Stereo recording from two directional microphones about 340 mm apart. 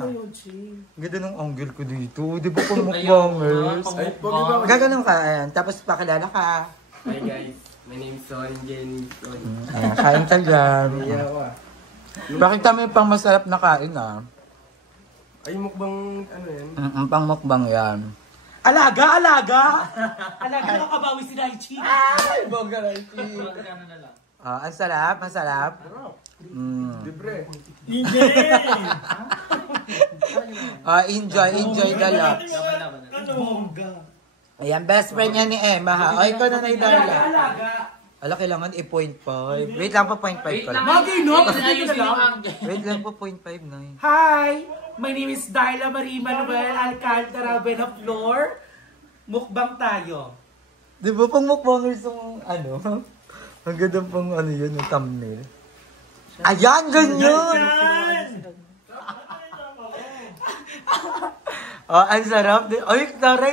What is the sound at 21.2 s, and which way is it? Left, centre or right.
Music, centre.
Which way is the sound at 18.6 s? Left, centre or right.
Centre.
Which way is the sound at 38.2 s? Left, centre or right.
Centre.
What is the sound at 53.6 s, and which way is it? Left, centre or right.
Speech, centre.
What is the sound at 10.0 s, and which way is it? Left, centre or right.
Speech, centre.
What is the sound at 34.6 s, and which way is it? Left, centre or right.
Snicker, centre.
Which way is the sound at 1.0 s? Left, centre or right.
Centre.